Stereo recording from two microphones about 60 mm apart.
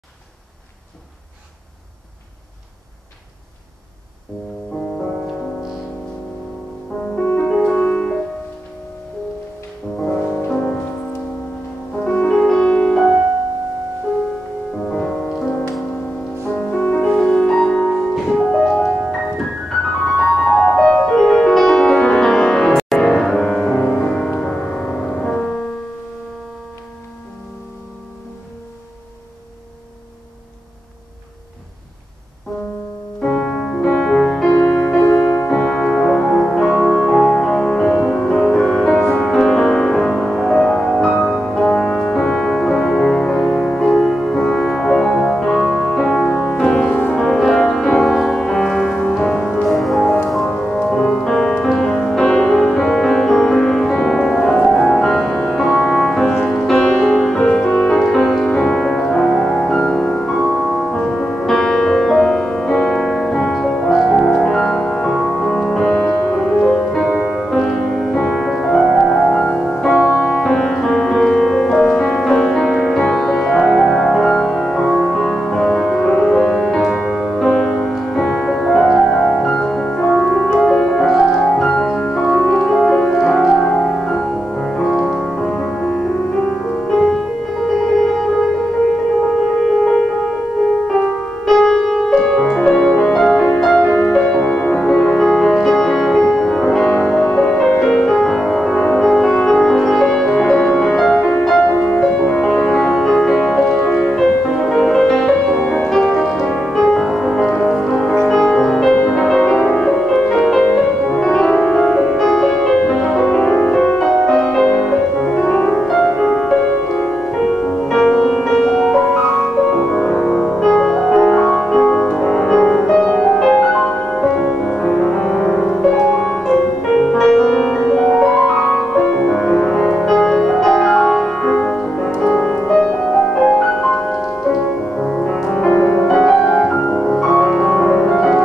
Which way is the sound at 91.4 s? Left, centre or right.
Centre.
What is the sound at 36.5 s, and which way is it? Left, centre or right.
Music, centre.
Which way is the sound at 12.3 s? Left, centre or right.
Centre.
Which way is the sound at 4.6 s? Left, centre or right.
Centre.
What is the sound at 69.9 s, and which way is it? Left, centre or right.
Music, centre.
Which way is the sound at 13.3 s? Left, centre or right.
Right.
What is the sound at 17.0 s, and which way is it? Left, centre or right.
Music, centre.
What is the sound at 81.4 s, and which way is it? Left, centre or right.
Music, centre.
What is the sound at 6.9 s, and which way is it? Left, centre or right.
Music, centre.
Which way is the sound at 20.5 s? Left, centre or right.
Centre.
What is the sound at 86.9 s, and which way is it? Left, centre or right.
Music, centre.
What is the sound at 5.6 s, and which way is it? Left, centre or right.
Music, centre.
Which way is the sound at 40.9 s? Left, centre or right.
Centre.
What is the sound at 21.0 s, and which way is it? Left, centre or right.
Music, centre.